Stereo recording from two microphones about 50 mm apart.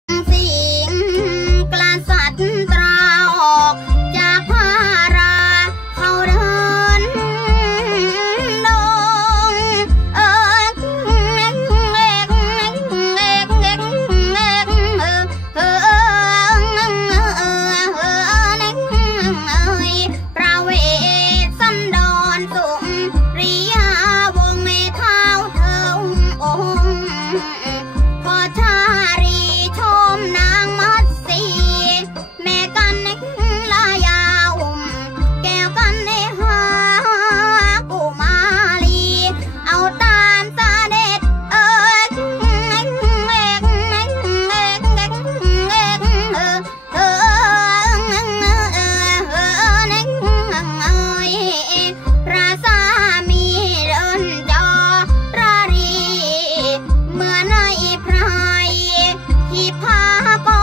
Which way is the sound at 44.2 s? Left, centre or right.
Left.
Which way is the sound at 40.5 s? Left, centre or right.
Left.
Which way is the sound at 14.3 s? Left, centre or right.
Centre.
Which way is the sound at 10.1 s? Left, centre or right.
Left.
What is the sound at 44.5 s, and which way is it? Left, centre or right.
Music, left.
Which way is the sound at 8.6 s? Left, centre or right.
Left.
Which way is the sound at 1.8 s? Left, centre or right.
Left.